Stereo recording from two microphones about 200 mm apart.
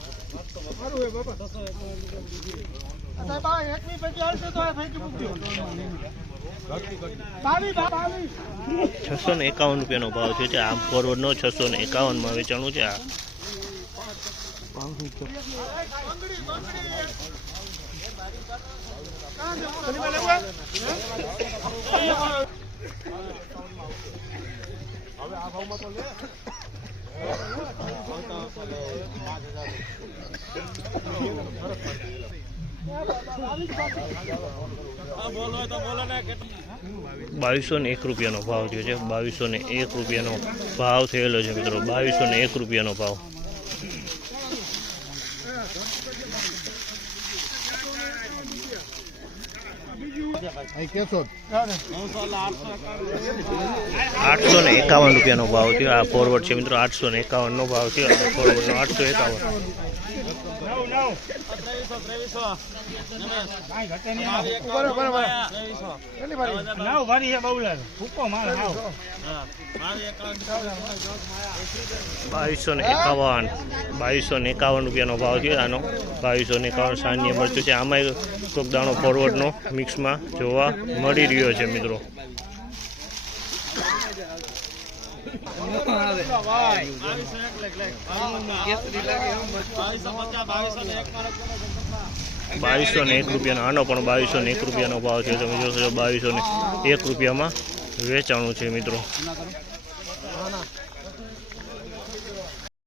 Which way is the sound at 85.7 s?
60° right (ahead or behind).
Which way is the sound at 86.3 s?
20° right (ahead or behind).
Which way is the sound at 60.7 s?
45° right (ahead or behind).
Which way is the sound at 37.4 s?
Centre (ahead or behind).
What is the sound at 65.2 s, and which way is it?
Speech, 30° right (ahead or behind).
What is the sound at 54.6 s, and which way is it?
Speech, 15° right (ahead or behind).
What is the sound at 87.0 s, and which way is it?
Speech, 30° right (ahead or behind).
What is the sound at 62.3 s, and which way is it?
Speech, 25° right (ahead or behind).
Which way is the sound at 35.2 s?
25° right (ahead or behind).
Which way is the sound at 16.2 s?
25° right (ahead or behind).